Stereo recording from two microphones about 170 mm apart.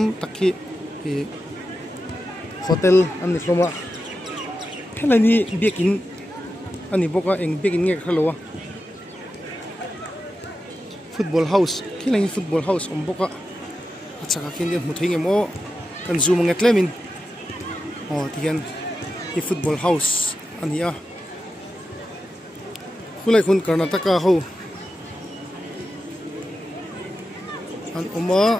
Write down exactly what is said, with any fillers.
takhi hotel an hloma helani bekin ani boka eng bekin nge khalowa football house khilangi football house om boka achaka khin muthing emo kan zoom ngetlemin o tian hi football house ania khulai khun Karnataka ho an oma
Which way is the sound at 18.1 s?
Centre (ahead or behind).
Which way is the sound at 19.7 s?
5° left (ahead or behind).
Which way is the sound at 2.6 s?
20° left (ahead or behind).